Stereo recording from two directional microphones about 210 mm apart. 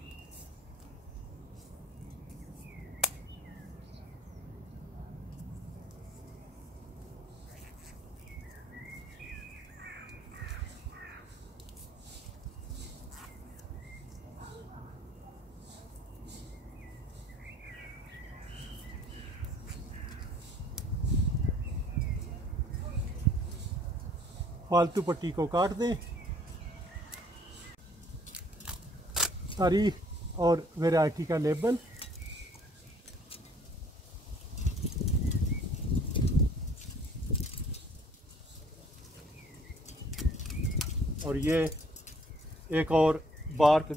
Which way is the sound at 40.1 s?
Centre (ahead or behind).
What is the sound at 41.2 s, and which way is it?
Speech, 10° right (ahead or behind).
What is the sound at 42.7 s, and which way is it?
Speech, 5° right (ahead or behind).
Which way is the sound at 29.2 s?
5° right (ahead or behind).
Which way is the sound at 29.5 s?
20° right (ahead or behind).